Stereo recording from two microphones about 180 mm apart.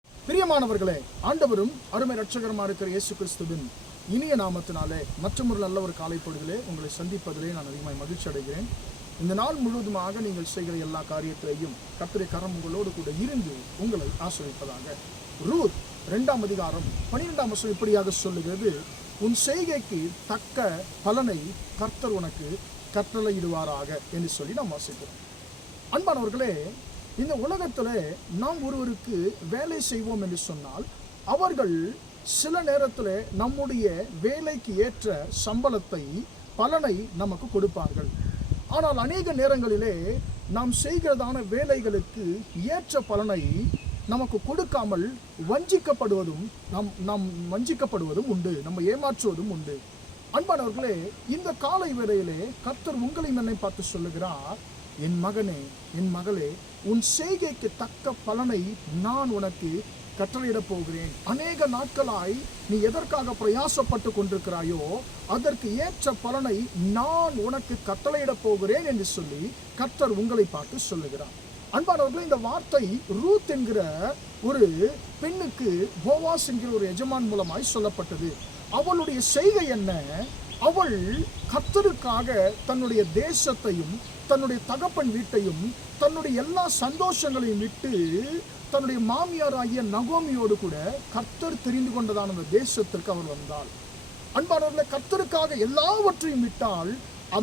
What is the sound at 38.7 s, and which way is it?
Speech, 20° right (ahead or behind).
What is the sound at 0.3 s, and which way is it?
Speech, 20° right (ahead or behind).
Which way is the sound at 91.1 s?
20° right (ahead or behind).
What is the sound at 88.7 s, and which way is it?
Speech, 15° right (ahead or behind).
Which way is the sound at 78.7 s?
20° right (ahead or behind).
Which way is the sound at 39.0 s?
20° right (ahead or behind).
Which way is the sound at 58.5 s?
20° right (ahead or behind).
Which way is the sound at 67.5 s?
20° right (ahead or behind).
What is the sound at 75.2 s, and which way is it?
Speech, 20° right (ahead or behind).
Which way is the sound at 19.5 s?
20° right (ahead or behind).